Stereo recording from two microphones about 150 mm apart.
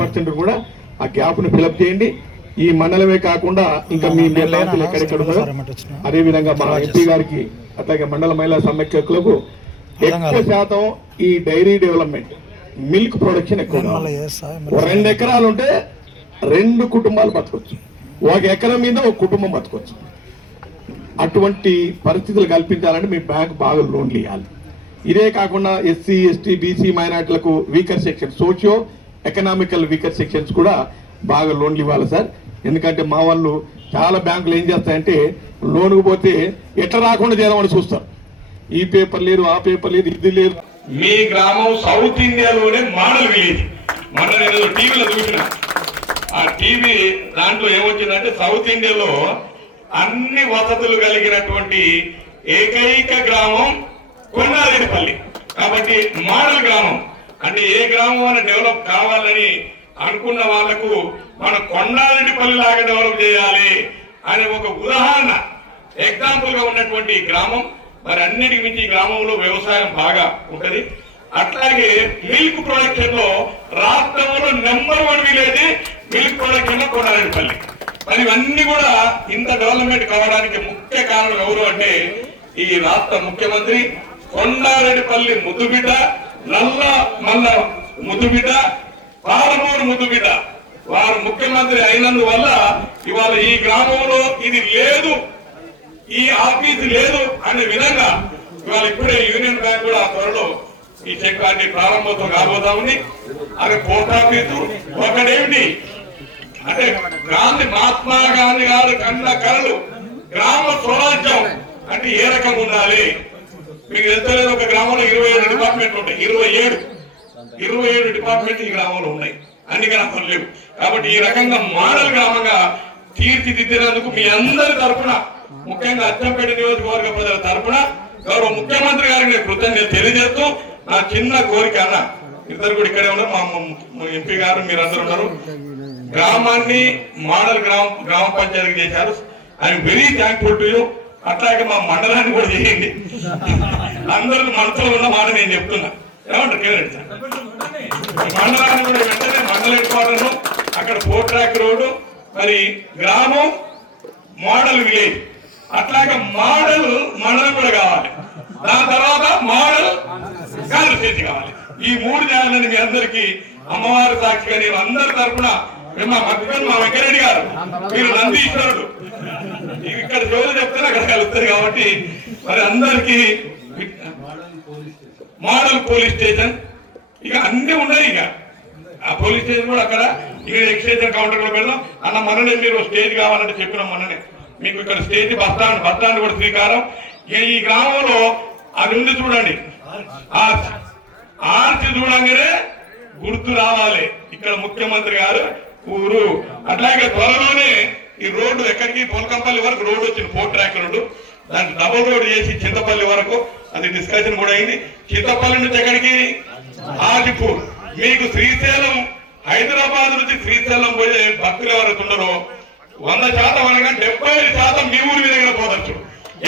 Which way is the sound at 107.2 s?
50° right (ahead or behind).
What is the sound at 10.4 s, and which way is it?
A man's voice, 75° right (ahead or behind).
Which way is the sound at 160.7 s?
55° right (ahead or behind).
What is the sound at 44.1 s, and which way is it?
Speech, 55° right (ahead or behind).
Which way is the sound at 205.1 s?
55° right (ahead or behind).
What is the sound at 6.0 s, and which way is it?
A man's voice, 90° right.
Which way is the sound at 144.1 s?
55° right (ahead or behind).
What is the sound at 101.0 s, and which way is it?
Speech, 50° right (ahead or behind).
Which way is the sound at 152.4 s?
50° right (ahead or behind).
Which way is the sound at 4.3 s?
30° right (ahead or behind).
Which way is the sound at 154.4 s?
50° right (ahead or behind).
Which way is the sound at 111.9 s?
50° right (ahead or behind).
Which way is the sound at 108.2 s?
50° right (ahead or behind).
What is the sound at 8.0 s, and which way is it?
Speech, 45° right (ahead or behind).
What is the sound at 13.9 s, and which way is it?
Speech, 30° right (ahead or behind).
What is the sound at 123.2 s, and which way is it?
A man's voice, 45° right (ahead or behind).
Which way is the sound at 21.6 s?
90° right.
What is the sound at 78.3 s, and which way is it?
A man's voice, 45° right (ahead or behind).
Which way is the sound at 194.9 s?
60° right (ahead or behind).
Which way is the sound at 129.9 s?
50° right (ahead or behind).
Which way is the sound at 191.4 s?
65° right (ahead or behind).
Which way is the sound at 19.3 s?
75° right (ahead or behind).